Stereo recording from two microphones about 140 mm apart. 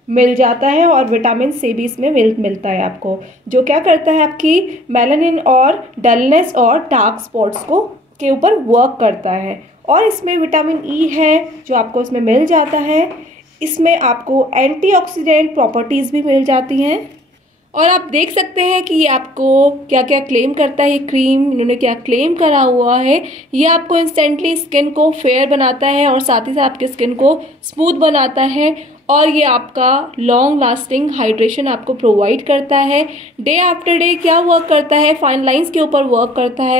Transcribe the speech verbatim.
मिल जाता है और विटामिन सी भी इसमें मिल मिलता है आपको, जो क्या करता है आपकी मेलानिन और डलनेस और डार्क स्पॉट्स को के ऊपर वर्क करता है। और इसमें विटामिन ई है जो आपको इसमें मिल जाता है। इसमें आपको एंटीऑक्सीडेंट प्रॉपर्टीज़ भी मिल जाती हैं। और आप देख सकते हैं कि ये आपको क्या क्या क्लेम करता है, ये क्रीम इन्होंने क्या क्लेम करा हुआ है। ये आपको इंस्टेंटली स्किन को फेयर बनाता है और साथ ही साथ आपके स्किन को स्मूथ बनाता है। और ये आपका लॉन्ग लास्टिंग हाइड्रेशन आपको प्रोवाइड करता है। डे आफ्टर डे क्या वर्क करता है, फाइन लाइंस के ऊपर वर्क करता है।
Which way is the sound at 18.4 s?
60° right (ahead or behind).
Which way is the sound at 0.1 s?
70° right (ahead or behind).